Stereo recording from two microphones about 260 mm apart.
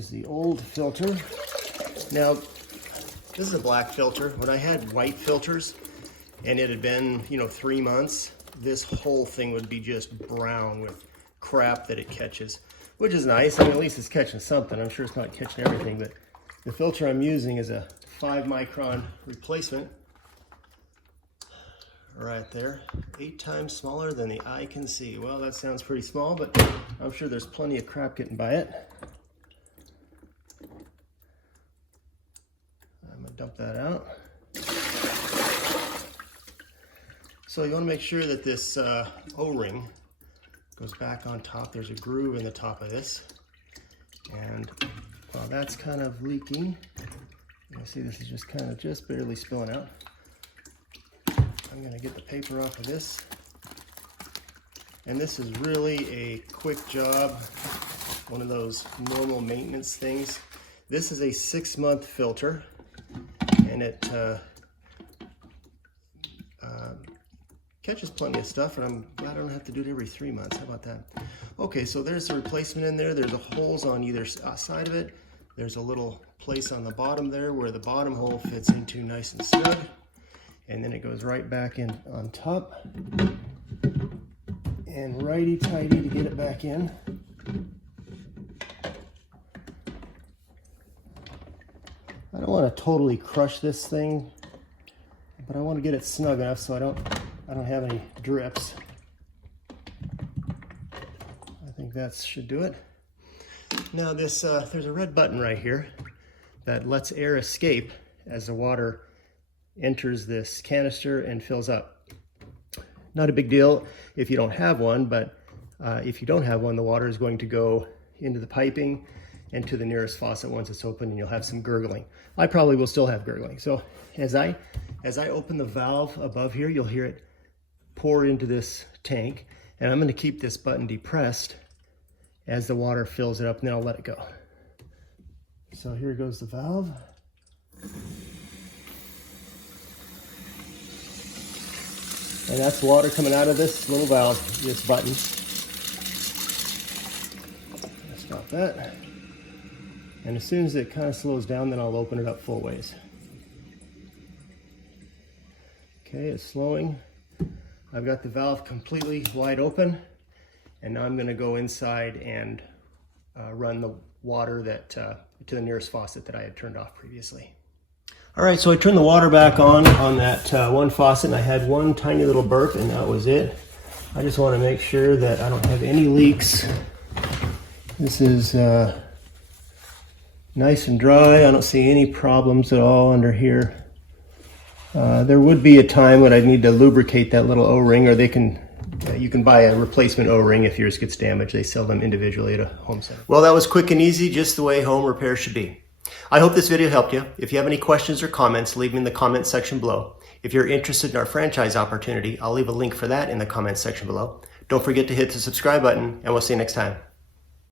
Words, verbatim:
This is the old filter. Now, this is a black filter. When I had white filters and it had been, you know, three months, this whole thing would be just brown with crap that it catches, which is nice. I mean, at least it's catching something. I'm sure it's not catching everything, but the filter I'm using is a five micron replacement. Right there, eight times smaller than the eye can see. Well, that sounds pretty small, but I'm sure there's plenty of crap getting by it. I'm gonna dump that out. So you wanna make sure that this uh, O-ring goes back on top. There's a groove in the top of this. And while that's kind of leaking, you see this is just kind of just barely spilling out. I'm gonna get the paper off of this. And this is really a quick job, one of those normal maintenance things. This is a six month filter, and it uh, uh, catches plenty of stuff, and I'm glad I don't have to do it every three months. How about that? Okay, so there's a replacement in there. There's a holes on either side of it. There's a little place on the bottom there where the bottom hole fits into nice and snug. And then it goes right back in on top. And righty-tighty to get it back in. I don't want to totally crush this thing, but I want to get it snug enough so I don't I don't have any drips. I think that should do it. Now this uh, there's a red button right here that lets air escape as the water enters this canister and fills up. Not a big deal if you don't have one, but uh, if you don't have one, the water is going to go into the piping and to the nearest faucet once it's open, and you'll have some gurgling. I probably will still have gurgling. So as I as I open the valve above here, you'll hear it pour into this tank, and I'm going to keep this button depressed as the water fills it up, and then I'll let it go. So here goes the valve. And that's water coming out of this little valve, this button. Stop that. And as soon as it kind of slows down, then I'll open it up full ways. Okay, it's slowing. I've got the valve completely wide open. And now I'm gonna go inside and uh, run the water that uh, to the nearest faucet that I had turned off previously. All right, so I turned the water back on on that uh, one faucet, and I had one tiny little burp, and that was it. I just want to make sure that I don't have any leaks. This is uh, nice and dry. I don't see any problems at all under here. Uh, there would be a time when I'd need to lubricate that little O-ring, or they can uh, you can buy a replacement O-ring if yours gets damaged. They sell them individually at a home center. Well, that was quick and easy, just the way home repair should be. I hope this video helped you. If you have any questions or comments, leave them in the comment section below. If you're interested in our franchise opportunity, I'll leave a link for that in the comment section below. Don't forget to hit the subscribe button, and we'll see you next time.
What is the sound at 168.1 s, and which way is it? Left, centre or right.
Speech, centre.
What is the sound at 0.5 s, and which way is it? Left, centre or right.
Speech, left.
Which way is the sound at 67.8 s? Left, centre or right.
Left.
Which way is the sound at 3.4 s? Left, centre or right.
Left.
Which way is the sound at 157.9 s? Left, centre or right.
Left.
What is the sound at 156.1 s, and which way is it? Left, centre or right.
Speech, left.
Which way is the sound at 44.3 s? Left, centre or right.
Left.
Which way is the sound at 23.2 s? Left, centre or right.
Left.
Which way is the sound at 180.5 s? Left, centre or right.
Left.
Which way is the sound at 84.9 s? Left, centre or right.
Left.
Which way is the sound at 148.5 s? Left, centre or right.
Left.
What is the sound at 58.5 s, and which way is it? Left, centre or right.
Speech, left.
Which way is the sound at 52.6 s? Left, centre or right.
Centre.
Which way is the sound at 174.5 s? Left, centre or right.
Centre.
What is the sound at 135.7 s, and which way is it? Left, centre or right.
Speech, left.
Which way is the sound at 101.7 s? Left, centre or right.
Left.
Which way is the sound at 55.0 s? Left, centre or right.
Left.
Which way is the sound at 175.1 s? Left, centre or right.
Centre.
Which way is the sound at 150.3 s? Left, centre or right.
Left.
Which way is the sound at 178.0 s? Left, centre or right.
Left.